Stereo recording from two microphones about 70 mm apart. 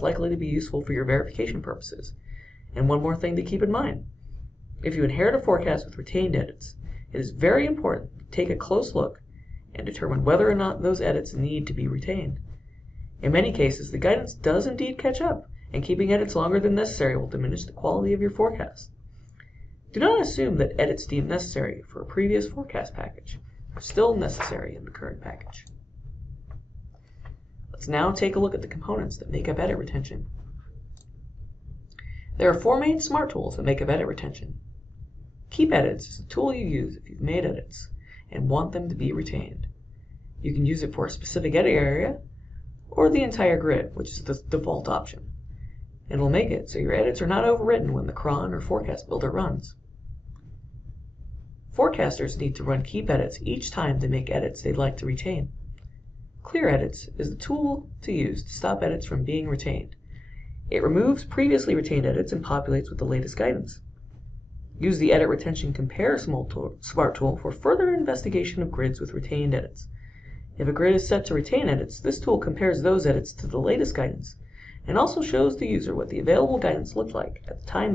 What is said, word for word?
likely to be useful for your verification purposes. And one more thing to keep in mind. If you inherit a forecast with retained edits, it is very important to take a close look and determine whether or not those edits need to be retained. In many cases, the guidance does indeed catch up, and keeping edits longer than necessary will diminish the quality of your forecast. Do not assume that edits deemed necessary for a previous forecast package are still necessary in the current package. Let's now take a look at the components that make up edit retention. There are four main smart tools that make up edit retention. Keep Edits is a tool you use if you've made edits and want them to be retained. You can use it for a specific edit area or the entire grid, which is the default option. It will make it so your edits are not overwritten when the cron or forecast builder runs. Forecasters need to run Keep Edits each time they make edits they'd like to retain. Clear Edits is the tool to use to stop edits from being retained. It removes previously retained edits and populates with the latest guidance. Use the Edit Retention Compare Smart Tool for further investigation of grids with retained edits. If a grid is set to retain edits, this tool compares those edits to the latest guidance and also shows the user what the available guidance looked like at the time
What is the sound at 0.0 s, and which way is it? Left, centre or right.
Speech, centre.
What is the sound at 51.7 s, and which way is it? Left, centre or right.
Speech, centre.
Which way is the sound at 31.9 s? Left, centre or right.
Centre.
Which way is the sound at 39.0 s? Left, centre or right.
Centre.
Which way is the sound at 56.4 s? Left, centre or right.
Centre.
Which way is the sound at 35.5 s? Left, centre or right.
Centre.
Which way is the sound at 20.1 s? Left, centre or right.
Centre.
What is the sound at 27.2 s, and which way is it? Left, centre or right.
Speech, centre.